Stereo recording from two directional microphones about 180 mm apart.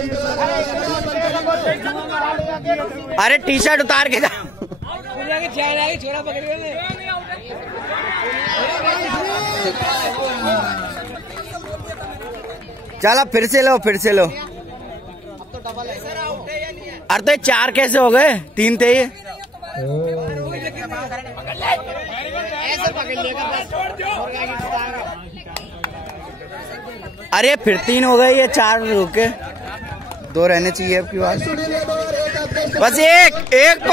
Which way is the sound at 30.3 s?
20° right (ahead or behind).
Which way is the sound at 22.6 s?
50° right (ahead or behind).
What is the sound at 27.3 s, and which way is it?
Speech, centre (ahead or behind).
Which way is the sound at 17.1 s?
Centre (ahead or behind).